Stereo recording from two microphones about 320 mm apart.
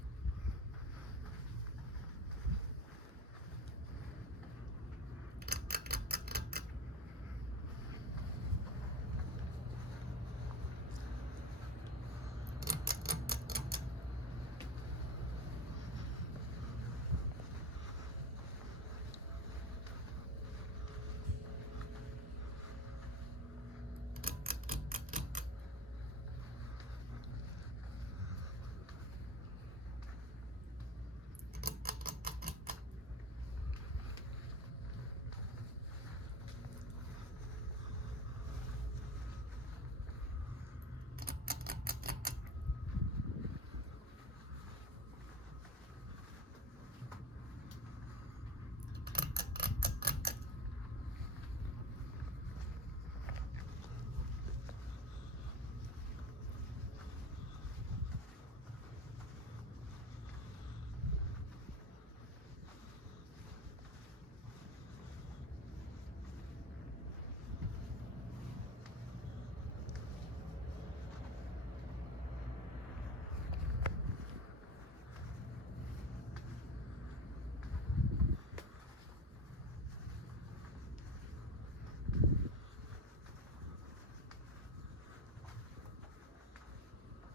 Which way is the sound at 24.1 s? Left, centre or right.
Right.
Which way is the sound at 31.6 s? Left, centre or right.
Right.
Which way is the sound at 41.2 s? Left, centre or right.
Right.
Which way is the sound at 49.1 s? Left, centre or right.
Right.